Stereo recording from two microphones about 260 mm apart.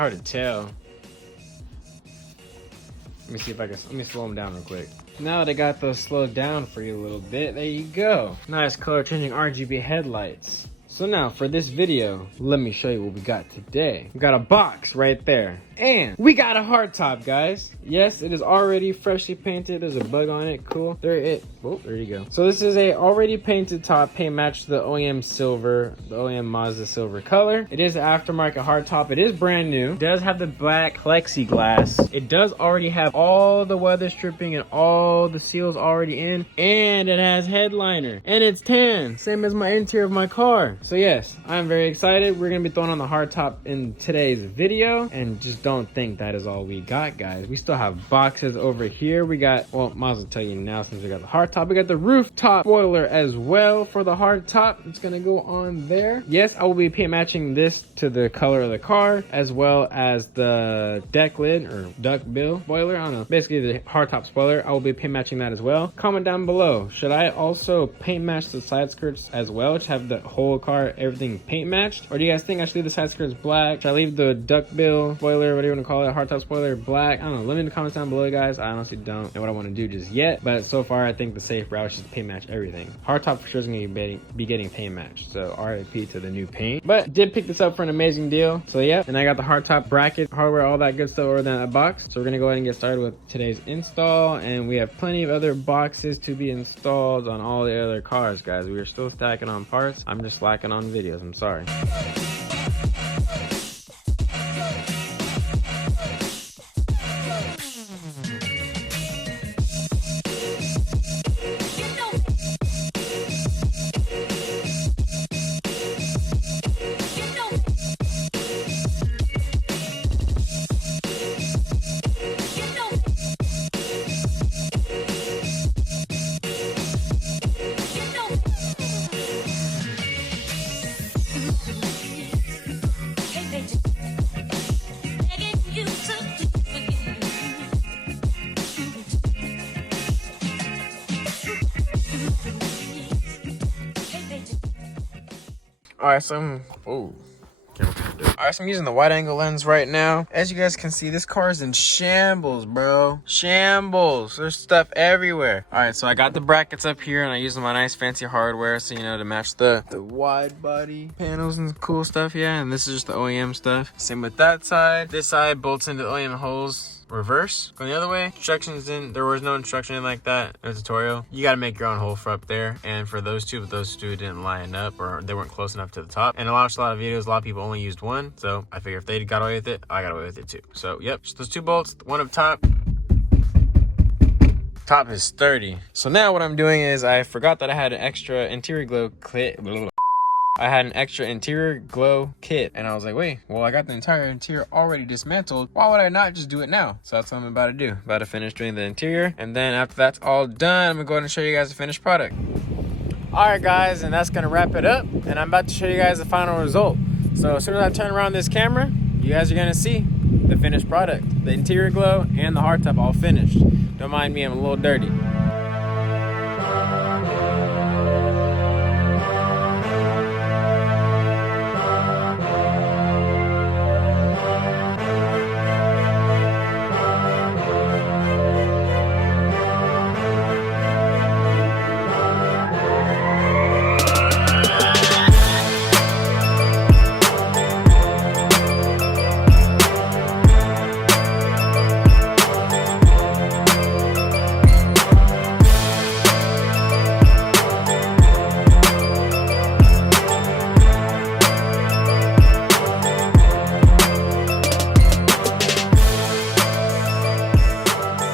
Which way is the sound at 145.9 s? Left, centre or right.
Centre.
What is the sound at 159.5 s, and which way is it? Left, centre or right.
Speech, centre.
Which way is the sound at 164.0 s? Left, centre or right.
Centre.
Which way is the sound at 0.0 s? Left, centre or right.
Centre.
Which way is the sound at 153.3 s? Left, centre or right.
Centre.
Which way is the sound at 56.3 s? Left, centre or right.
Centre.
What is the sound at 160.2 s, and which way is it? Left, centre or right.
Speech, right.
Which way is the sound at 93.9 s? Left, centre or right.
Centre.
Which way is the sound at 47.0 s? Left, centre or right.
Centre.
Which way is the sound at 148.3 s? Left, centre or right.
Centre.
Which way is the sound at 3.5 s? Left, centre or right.
Centre.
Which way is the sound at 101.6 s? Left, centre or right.
Centre.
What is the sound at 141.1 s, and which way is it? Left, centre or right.
Music, centre.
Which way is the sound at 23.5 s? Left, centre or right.
Centre.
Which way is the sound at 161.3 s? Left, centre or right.
Centre.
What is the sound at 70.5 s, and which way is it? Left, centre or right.
Speech, centre.